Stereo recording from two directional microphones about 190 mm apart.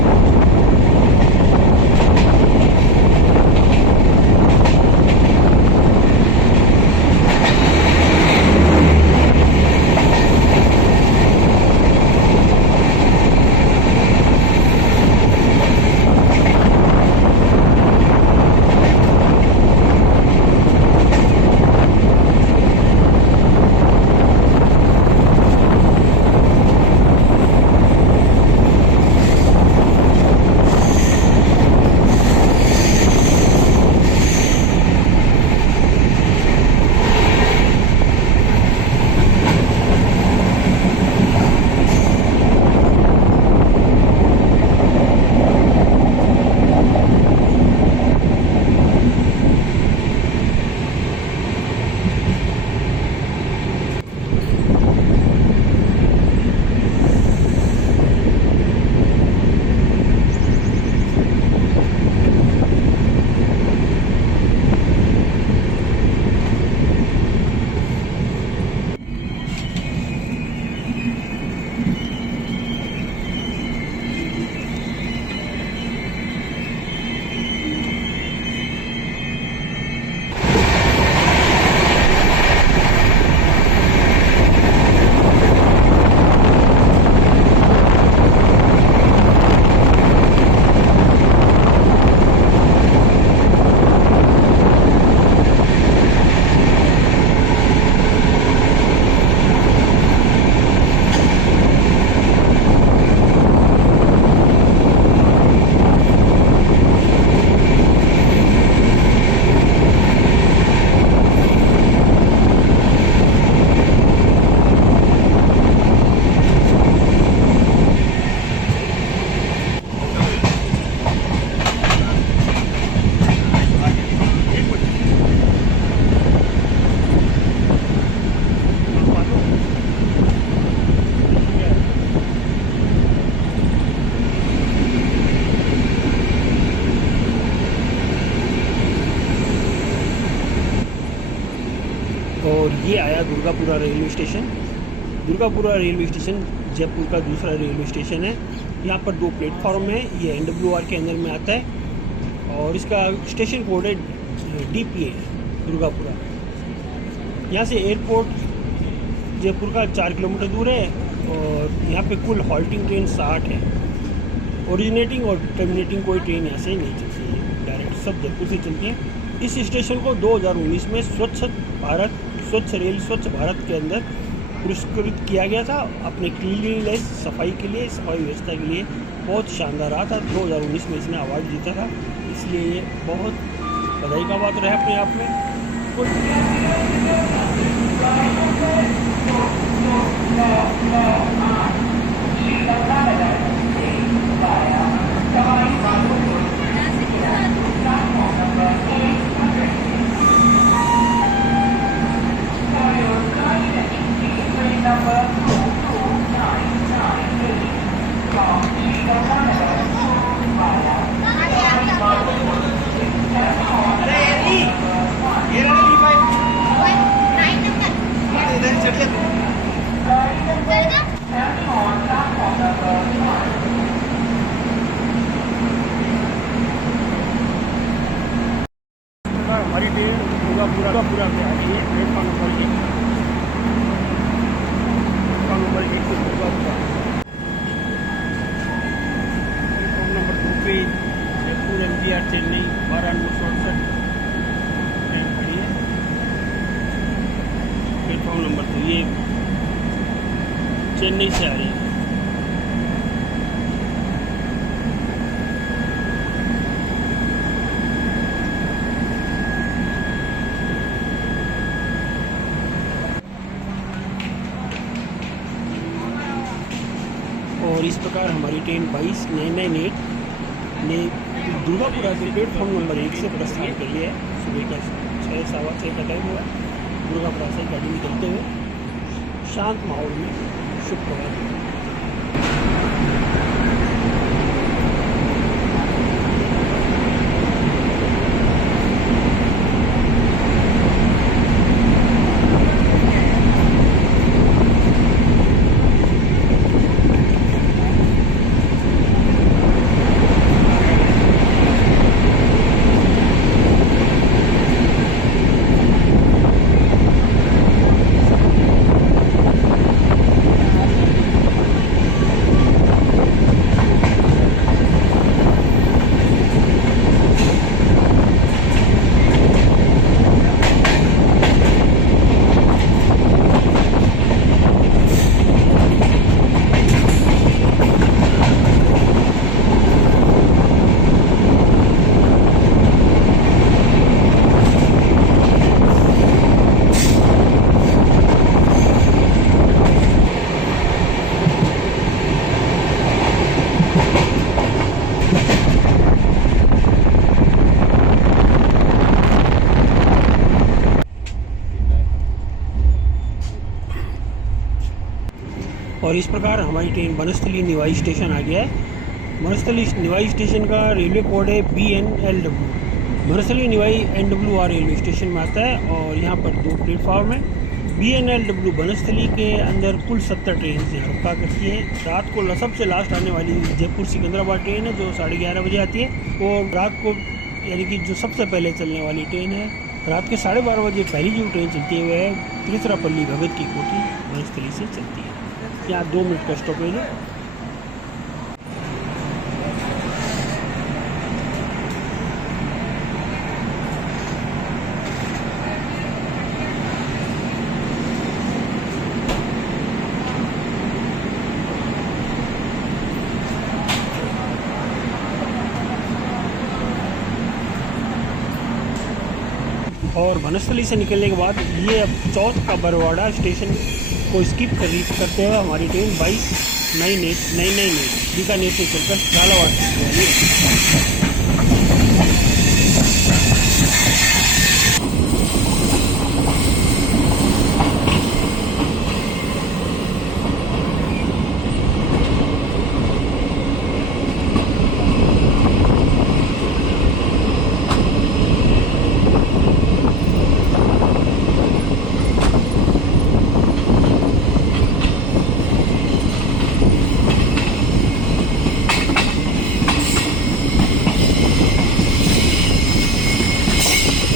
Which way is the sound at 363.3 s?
35° right (ahead or behind).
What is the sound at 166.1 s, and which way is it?
Speech, 30° right (ahead or behind).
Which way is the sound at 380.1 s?
40° right (ahead or behind).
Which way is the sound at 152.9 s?
40° right (ahead or behind).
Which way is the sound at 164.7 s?
40° right (ahead or behind).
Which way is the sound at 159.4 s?
40° right (ahead or behind).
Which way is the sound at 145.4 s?
45° right (ahead or behind).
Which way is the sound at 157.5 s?
40° right (ahead or behind).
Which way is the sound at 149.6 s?
40° right (ahead or behind).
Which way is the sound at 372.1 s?
35° right (ahead or behind).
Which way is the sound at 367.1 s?
35° right (ahead or behind).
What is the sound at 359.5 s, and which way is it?
Speech, 40° right (ahead or behind).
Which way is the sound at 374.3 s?
35° right (ahead or behind).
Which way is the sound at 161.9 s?
40° right (ahead or behind).